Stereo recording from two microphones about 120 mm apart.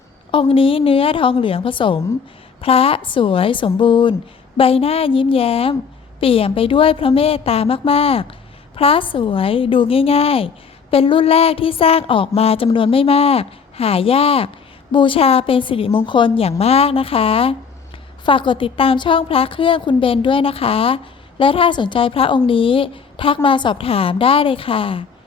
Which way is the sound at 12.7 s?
50° left (ahead or behind).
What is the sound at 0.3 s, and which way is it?
A woman's voice, 45° left (ahead or behind).